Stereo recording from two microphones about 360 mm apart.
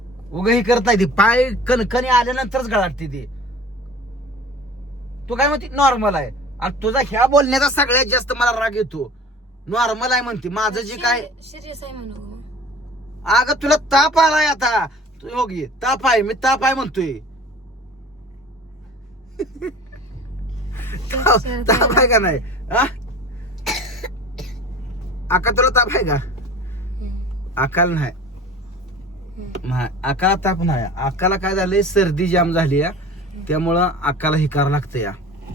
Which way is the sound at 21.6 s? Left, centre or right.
Centre.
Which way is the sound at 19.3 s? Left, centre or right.
Centre.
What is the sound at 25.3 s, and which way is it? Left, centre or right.
Speech, centre.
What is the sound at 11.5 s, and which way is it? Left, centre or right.
A woman's voice, centre.